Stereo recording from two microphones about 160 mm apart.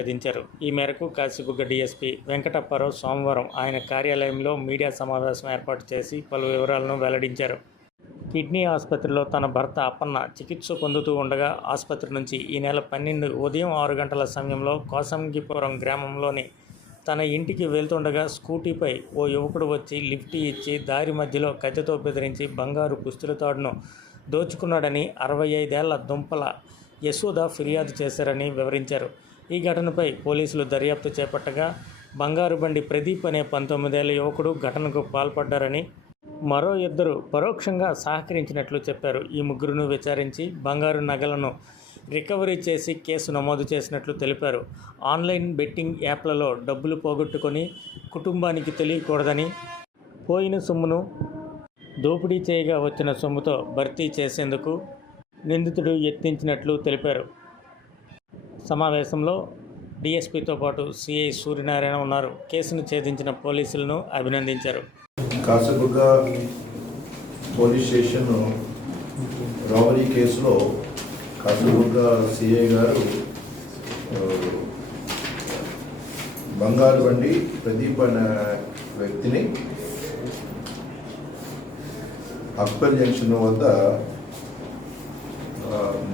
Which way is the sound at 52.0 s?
30° left (ahead or behind).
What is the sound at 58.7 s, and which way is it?
Speech, 35° left (ahead or behind).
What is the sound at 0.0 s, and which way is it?
Speech, 35° left (ahead or behind).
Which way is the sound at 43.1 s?
30° left (ahead or behind).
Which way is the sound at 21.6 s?
30° left (ahead or behind).